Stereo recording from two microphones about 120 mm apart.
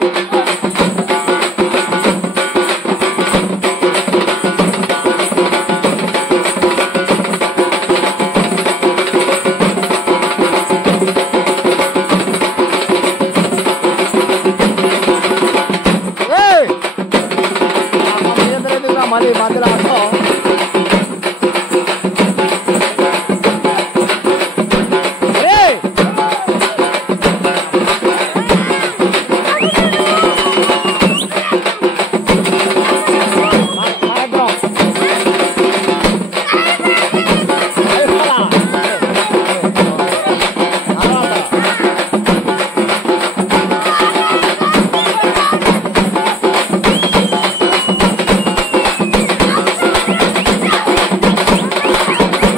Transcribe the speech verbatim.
మళ్ళీ మధ్యలో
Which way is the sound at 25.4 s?
40° left (ahead or behind).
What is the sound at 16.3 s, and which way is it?
Music, 35° left (ahead or behind).